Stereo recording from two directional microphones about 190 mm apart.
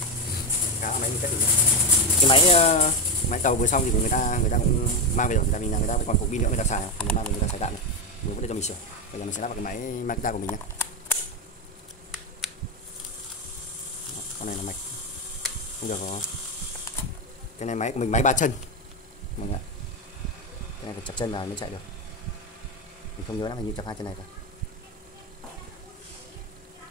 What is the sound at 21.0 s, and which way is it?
Speech, 25° left (ahead or behind).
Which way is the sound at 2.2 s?
30° left (ahead or behind).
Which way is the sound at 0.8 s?
45° left (ahead or behind).